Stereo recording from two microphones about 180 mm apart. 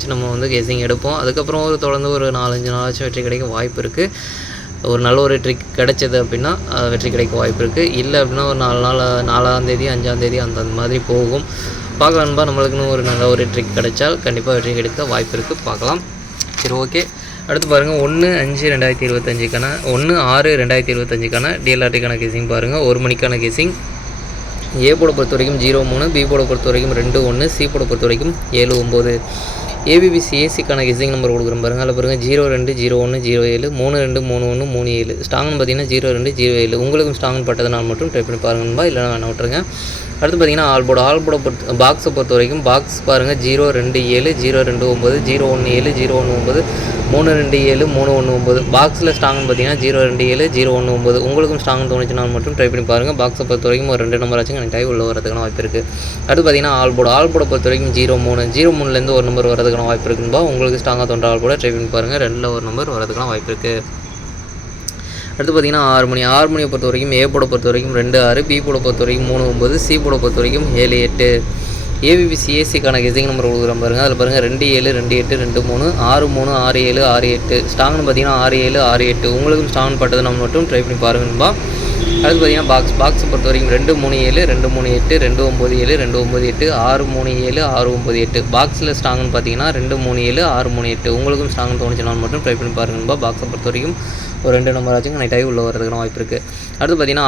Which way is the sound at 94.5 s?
25° left (ahead or behind).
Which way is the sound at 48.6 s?
5° left (ahead or behind).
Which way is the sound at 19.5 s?
Centre (ahead or behind).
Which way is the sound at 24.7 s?
5° left (ahead or behind).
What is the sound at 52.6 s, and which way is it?
Speech, 5° left (ahead or behind).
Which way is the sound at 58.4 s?
5° left (ahead or behind).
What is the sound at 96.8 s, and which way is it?
Speech, 5° left (ahead or behind).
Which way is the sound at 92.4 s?
10° left (ahead or behind).